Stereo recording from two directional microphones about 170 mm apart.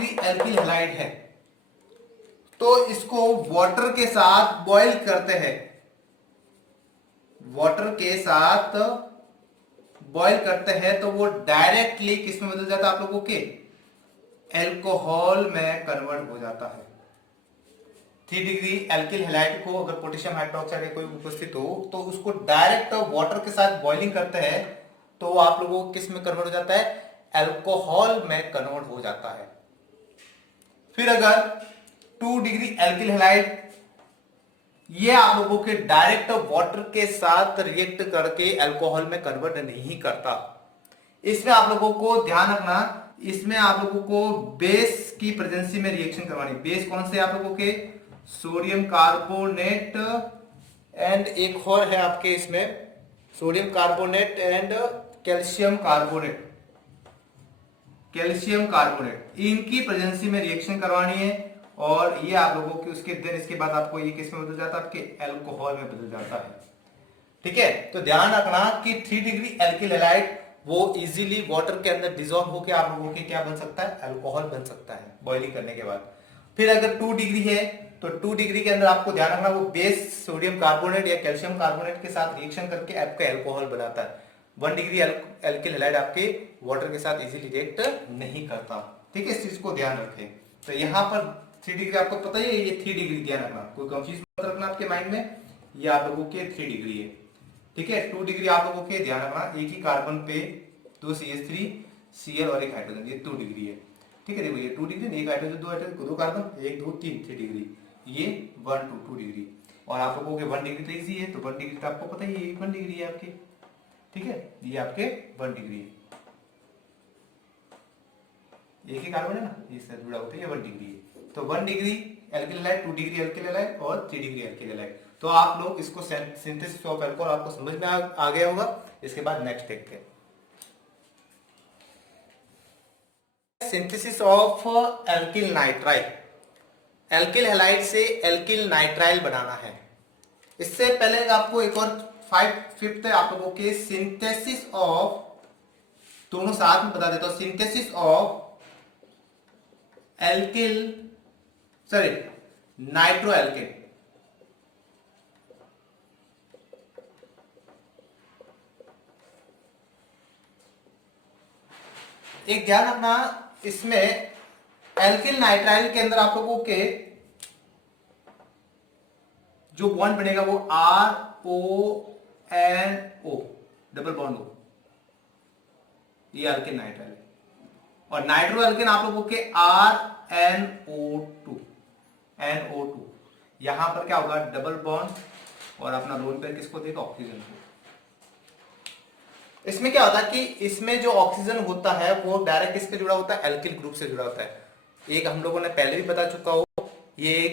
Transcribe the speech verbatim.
Alkyl halide है, तो इसको वाटर के साथ बॉईल करते हैं, वाटर के साथ बॉईल करते हैं तो वो डायरेक्टली किस में बदल जाता है आप लोगों के, एल्कोहल में कन्वर्ट हो जाता है। थ्री डिग्री एल्किल हैलाइड को अगर पोटेशियम हाइड्रोक्साइड या कोई उपस्थित हो तो उसको डायरेक्ट वाटर के साथ बॉइलिंग करते हैं तो आप लोगों को किस में कन्वर्ट हो जाता है, एल्कोहल में कन्वर्ट हो जाता है। फिर अगर टू डिग्री एल्किल हैलाइड, ये आप लोगों के डायरेक्ट वाटर के साथ रिएक्ट करके एल्कोहल में कन्वर्ट नहीं करता। इसमें आप लोगों को ध्यान रखना, इसमें आप लोगों को बेस की प्रेजेंसी में रिएक्शन करवानी। बेस कौन से आप लोगों के, सोडियम कार्बोनेट एंड एक और है आपके इसमें sodium carbonate and calcium carbonate, calcium carbonate, इनकी प्रेजेंसी में रिएक्शन करवानी है और ये आप लोगों की उसके दिन इसके बाद आपको ये किस में बदल जाता है, आपके एल्कोहल में बदल जाता है। ठीक है, तो ध्यान रखना कि थ्री डिग्री एल्किल हैलाइड वो इजीली वाटर के अंदर डिसॉल्व होकर आप लोगों के क्या बन सकता है, एल्कोहल बन सकता है बॉइलिंग करने के बाद। फिर अगर टू डिग्री है तो टू डिग्री के अंदर आपको ध्यान रखना वो बेस सोडियम कार्बोनेट या कैल्शियम कार्बोनेट के साथ रिएक्शन करके आपका एल्कोहल बनाता है। वन डिग्री एल्किल हैलाइड आपके वाटर के साथ इजीली रिएक्ट नहीं करता। ठीक है, इस चीज को ध्यान रखें। तो यहाँ पर थ्री डिग्री आपको पता ही है, ये थ्री डिग्री ध्यान रखना, कोई कंफ्यूज मत रखना आपके माइंड में, ये आप लोगों के थ्री डिग्री है। ठीक है, टू डिग्री आप लोगों के ध्यान रखना, एक ही कार्बन पे दो C H three C L और एक हाइड्रोजन, ये टू डिग्री है। ठीक है, देखो ये टू डिग्री, एक हाइड्रोजन दो हाइड्रोजन दो कार्बन, एक दो तीन थ्री डिग्री, ये वन टू टू डिग्री। और आप लोगों के वन डिग्री तो इजी है, तो वन डिग्री तो आपको पता ही है, वन डिग्री है आपके। ठीक है, ये आपके वन डिग्री है, एक ही कार्बन है ना, इससे जुड़ा होता है, ये वन डिग्री है। तो one degree alkyl halide, two degree alkyl halide और थ्री डिग्री एल्किल हैलाइड। तो आप लोग इसको सिंथेसिस ऑफ एल्कोहल आपको समझ में आ, आ गया होगा। इसके बाद नेक्स्ट देखते हैं synthesis of alkyl nitrile. Alkyl halide से एल्किल नाइट्राइल बनाना है। इससे पहले आपको एक और फाइव फिफ्थ आप लोगों के सिंथेसिस ऑफ, दोनों साथ में बता देता हूं, synthesis of alkyl sorry nitro alkyl. एक ध्यान रखना, इसमें एल्किल नाइट्राइल के अंदर आप लोगों के जो बॉन्ड बनेगा वो R O N O double bond हो, ये एल्किल नाइट्राइल है। और नाइट्रो एल्किन आप लोगों के are N O two N O two, यहां पर क्या होगा, डबल बॉन्ड और अपना लोन पेयर किसको देगा, ऑक्सीजन को। इसमें क्या होता है कि इसमें जो ऑक्सीजन होता है वो डायरेक्ट किससे जुड़ा होता है, एल्किल ग्रुप से जुड़ा होता है। एक हम लोगों ने पहले भी बता चुका हो, ये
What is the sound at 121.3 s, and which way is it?
A man's voice, 20° right (ahead or behind).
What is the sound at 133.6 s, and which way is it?
Speech, 20° right (ahead or behind).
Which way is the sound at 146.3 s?
20° right (ahead or behind).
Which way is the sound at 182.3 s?
5° right (ahead or behind).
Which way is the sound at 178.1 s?
10° right (ahead or behind).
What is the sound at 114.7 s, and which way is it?
Speech, 10° right (ahead or behind).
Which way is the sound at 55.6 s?
10° right (ahead or behind).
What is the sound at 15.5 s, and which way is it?
Speech, 25° right (ahead or behind).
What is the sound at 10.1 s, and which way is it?
Speech, 20° right (ahead or behind).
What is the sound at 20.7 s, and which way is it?
A man's voice, 15° right (ahead or behind).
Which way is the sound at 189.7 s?
15° right (ahead or behind).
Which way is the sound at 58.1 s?
5° right (ahead or behind).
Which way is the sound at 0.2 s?
Centre (ahead or behind).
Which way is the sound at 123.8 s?
30° right (ahead or behind).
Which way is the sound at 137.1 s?
20° right (ahead or behind).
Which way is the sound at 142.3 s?
30° right (ahead or behind).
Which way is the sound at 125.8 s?
20° right (ahead or behind).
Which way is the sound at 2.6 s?
20° right (ahead or behind).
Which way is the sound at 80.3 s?
15° right (ahead or behind).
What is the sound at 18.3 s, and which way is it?
Speech, 20° right (ahead or behind).